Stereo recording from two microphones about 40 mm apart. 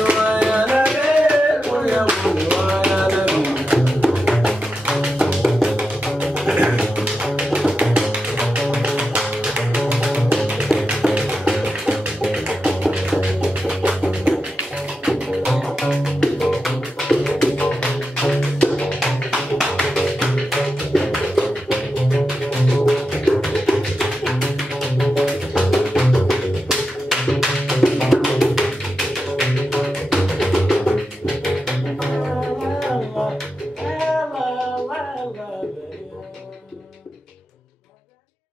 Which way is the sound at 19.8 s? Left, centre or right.
Centre.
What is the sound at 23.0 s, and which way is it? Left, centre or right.
Music, centre.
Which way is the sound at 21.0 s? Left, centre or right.
Centre.